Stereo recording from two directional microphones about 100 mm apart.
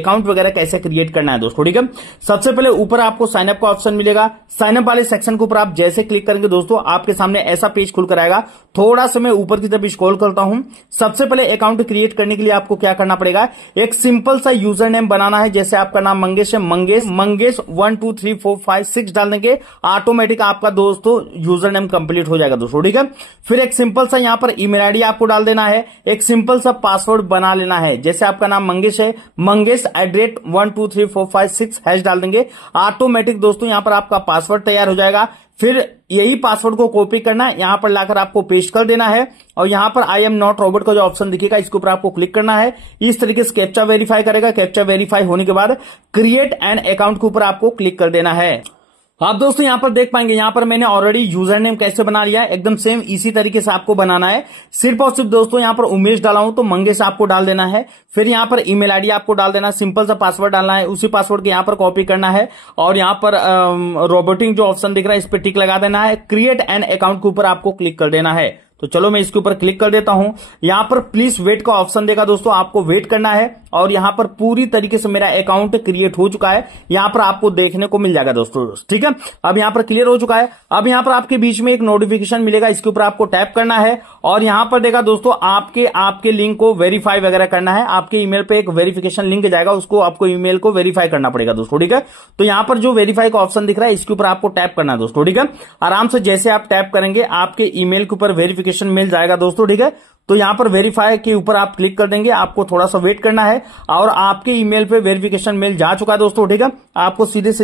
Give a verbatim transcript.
Account वगैरह कैसे create करना है दोस्तों, ठीक है। सबसे पहले ऊपर आपको साइनअप का ऑप्शन मिलेगा। साइनअप वाले सेक्शन के ऊपर आप जैसे क्लिक करेंगे दोस्तों, आपके सामने ऐसा पेज खुलकर आएगा। थोड़ा सा मैं ऊपर की तरफ स्क्रॉल करता हूं। सबसे पहले अकाउंट क्रिएट करने के लिए आपको क्या करना पड़ेगा, एक सिंपल सा यूजर नेम बनाना है। जैसे आपका नाम मंगेश है, Mangesh Mangesh one two three four five six डालने के ऑटोमेटिक आपका दोस्तों यूजर नेम कंप्लीट हो जाएगा दोस्तों, ठीक है। फिर एक सिंपल सा यहां पर ईमेल आईडी आपको डाल देना है। एक सिंपल सा पासवर्ड बना लेना है। जैसे आपका नाम मंगेश है, Mangesh at rate one two three four five six hash डाल देंगे, ऑटोमेटिक दोस्तों यहां पर आपका पासवर्ड तैयार हो जाएगा। फिर यही पासवर्ड को कॉपी करना है, यहां पर लाकर आपको पेस्ट कर देना है और यहां पर आई एम नॉट रोबोट का जो ऑप्शन दिखेगा इसके ऊपर आपको क्लिक करना है। इस तरीके से कैप्चा वेरीफाई करेगा। कैप्चा वेरीफाई होने के बाद क्रिएट एन अकाउंट के ऊपर आपको क्लिक कर देना है। आप दोस्तों यहां पर देख पाएंगे, यहां पर मैंने ऑलरेडी यूजर नेम कैसे बना लिया है, एकदम सेम इसी तरीके से आपको बनाना है। सिर्फ और सिर्फ दोस्तों यहां पर उमेश डाला हूं तो मंगेश आपको डाल देना है। फिर यहां पर ईमेल आईडी आपको डाल देना है, सिंपल सा पासवर्ड डालना है, उसी पासवर्ड के यहां पर कॉपी करना है और यहां पर रोबोटिंग जो ऑप्शन दिख रहा है इस पर टिक लगा देना है। क्रिएट एन अकाउंट के ऊपर आपको क्लिक कर देना है। तो चलो मैं इसके ऊपर क्लिक कर देता हूं। यहां पर प्लीज वेट का ऑप्शन देगा दोस्तों, आपको वेट करना है और यहां पर पूरी तरीके से मेरा अकाउंट क्रिएट हो चुका है। यहां पर आपको देखने को मिल जाएगा दोस्तों, ठीक है। अब यहां पर क्लियर हो चुका है। अब यहां पर आपके बीच में एक नोटिफिकेशन मिलेगा, इसके ऊपर आपको टैप करना है और यहां पर देगा दोस्तों आपके आपके लिंक को वेरीफाई वगैरह करना है। आपके ईमेल पे एक वेरिफिकेशन लिंक जाएगा, उसको आपको ईमेल को वेरीफाई करना पड़ेगा दोस्तों, ठीक है। तो यहां पर जो वेरीफाई का ऑप्शन दिख रहा है इसके ऊपर आपको टैप करना है दोस्तों, ठीक है। आराम से जैसे आप टैप करेंगे आपके ईमेल के ऊपर वेरिफिकेशन मिल जाएगा दोस्तों, ठीक है। तो यहां पर वेरीफाई के ऊपर आप क्लिक कर देंगे। आपको थोड़ा सा वेट करना है और आपके ईमेल पे वेरिफिकेशन मेल जा चुका है दोस्तों, ठीक है। आपको सीधे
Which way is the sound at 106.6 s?
40° right (ahead or behind).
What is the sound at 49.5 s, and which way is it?
A man's voice, 45° right (ahead or behind).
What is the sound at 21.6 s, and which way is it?
Speech, 30° right (ahead or behind).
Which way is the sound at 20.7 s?
20° right (ahead or behind).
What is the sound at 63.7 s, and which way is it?
Speech, 30° right (ahead or behind).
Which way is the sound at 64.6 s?
45° right (ahead or behind).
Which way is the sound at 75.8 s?
30° right (ahead or behind).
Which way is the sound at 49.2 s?
55° right (ahead or behind).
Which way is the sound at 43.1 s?
35° right (ahead or behind).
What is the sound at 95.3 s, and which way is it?
Speech, 30° right (ahead or behind).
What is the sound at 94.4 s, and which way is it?
Speech, 20° right (ahead or behind).